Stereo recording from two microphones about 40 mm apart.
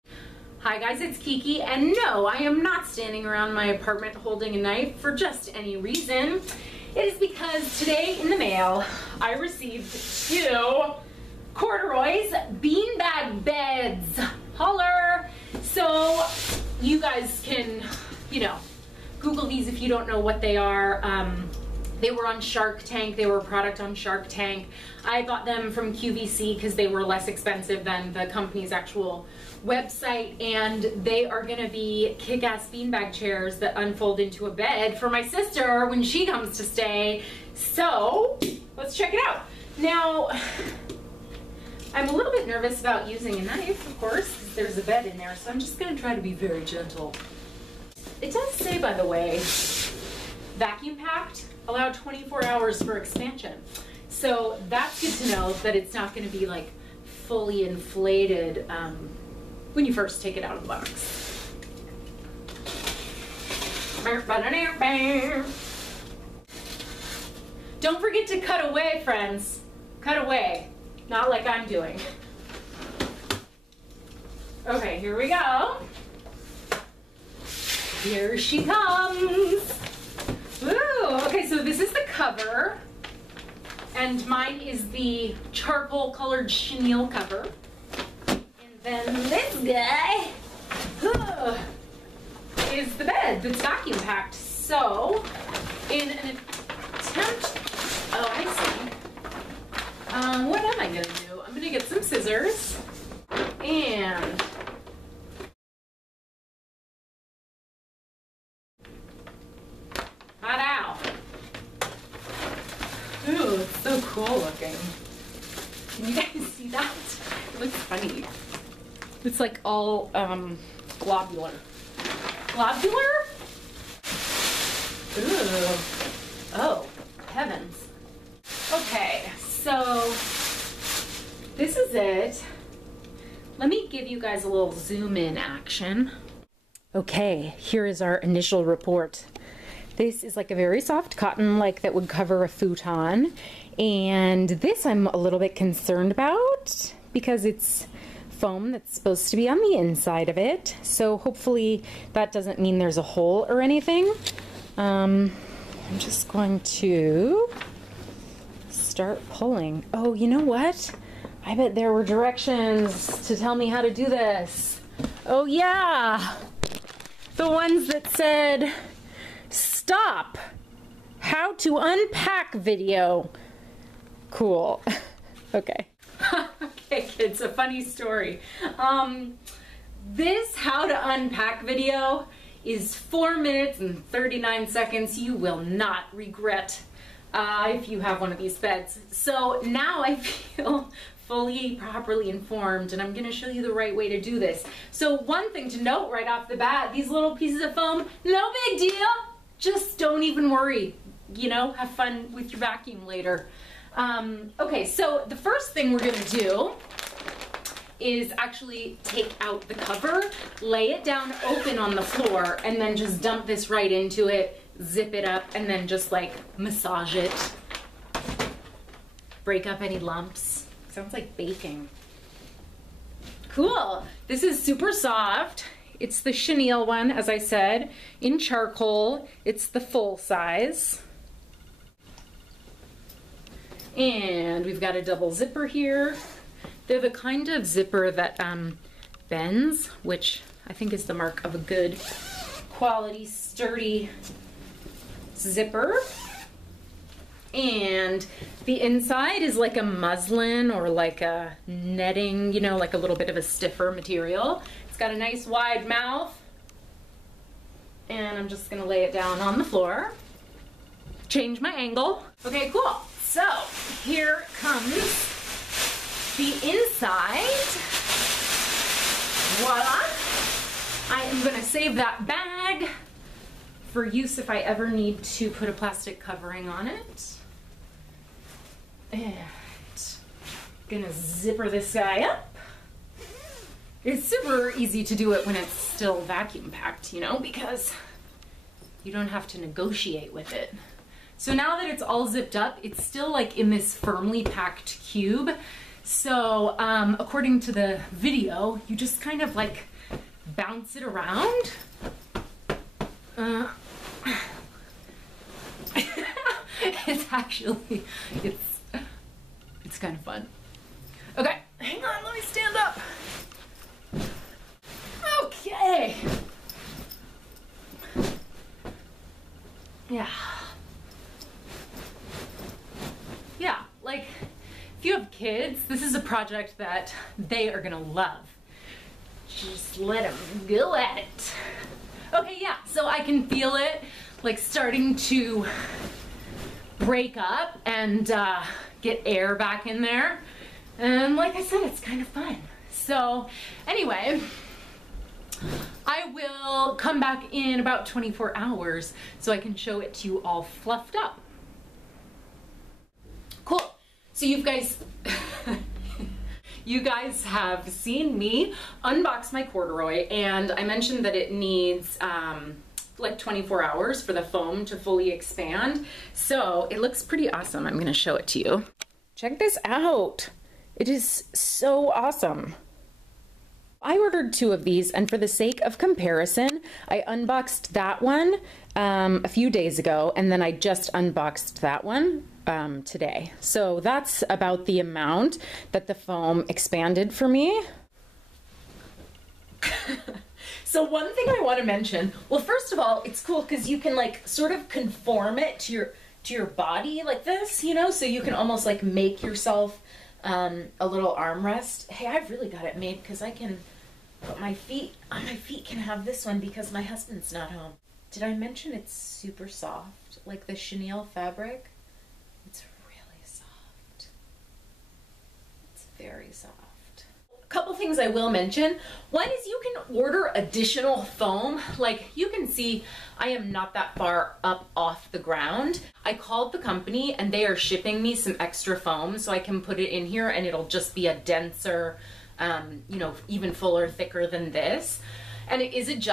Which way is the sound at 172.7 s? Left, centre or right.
Centre.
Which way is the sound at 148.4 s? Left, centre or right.
Centre.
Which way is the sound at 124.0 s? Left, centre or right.
Centre.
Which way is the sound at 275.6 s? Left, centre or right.
Centre.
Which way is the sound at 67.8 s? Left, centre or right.
Centre.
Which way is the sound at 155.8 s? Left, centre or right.
Centre.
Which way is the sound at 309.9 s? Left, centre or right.
Centre.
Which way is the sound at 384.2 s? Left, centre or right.
Centre.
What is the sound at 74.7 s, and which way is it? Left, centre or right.
A woman's voice, centre.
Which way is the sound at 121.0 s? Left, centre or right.
Centre.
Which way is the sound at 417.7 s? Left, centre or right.
Centre.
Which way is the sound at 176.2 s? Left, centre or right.
Centre.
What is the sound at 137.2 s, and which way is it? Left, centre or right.
Speech, centre.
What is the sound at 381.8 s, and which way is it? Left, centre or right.
Speech, centre.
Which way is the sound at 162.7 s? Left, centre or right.
Centre.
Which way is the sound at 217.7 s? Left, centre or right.
Centre.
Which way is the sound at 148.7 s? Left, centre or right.
Centre.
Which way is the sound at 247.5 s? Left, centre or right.
Centre.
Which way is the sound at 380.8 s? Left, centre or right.
Centre.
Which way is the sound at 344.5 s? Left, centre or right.
Centre.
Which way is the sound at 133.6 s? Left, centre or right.
Centre.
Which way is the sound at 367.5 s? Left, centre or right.
Centre.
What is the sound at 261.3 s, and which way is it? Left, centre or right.
Speech, centre.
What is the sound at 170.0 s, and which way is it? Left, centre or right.
A woman's voice, centre.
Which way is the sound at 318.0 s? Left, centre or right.
Centre.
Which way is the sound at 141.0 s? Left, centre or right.
Centre.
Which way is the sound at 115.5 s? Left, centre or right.
Centre.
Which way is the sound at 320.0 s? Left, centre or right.
Centre.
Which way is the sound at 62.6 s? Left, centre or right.
Centre.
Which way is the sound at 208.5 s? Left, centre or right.
Centre.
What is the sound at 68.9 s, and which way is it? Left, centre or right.
A woman's voice, centre.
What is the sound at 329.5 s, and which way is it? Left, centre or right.
A woman's voice, centre.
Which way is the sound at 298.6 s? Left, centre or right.
Centre.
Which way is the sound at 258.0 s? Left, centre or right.
Centre.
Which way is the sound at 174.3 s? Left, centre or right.
Centre.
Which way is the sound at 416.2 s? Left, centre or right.
Centre.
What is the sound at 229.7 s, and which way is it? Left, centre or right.
A woman's voice, centre.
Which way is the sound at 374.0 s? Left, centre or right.
Centre.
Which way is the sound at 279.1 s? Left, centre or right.
Centre.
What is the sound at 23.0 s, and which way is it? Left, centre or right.
A woman's voice, centre.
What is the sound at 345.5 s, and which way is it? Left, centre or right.
Speech, centre.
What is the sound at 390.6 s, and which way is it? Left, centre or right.
Speech, centre.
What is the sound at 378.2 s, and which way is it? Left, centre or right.
Speech, centre.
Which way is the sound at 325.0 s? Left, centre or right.
Centre.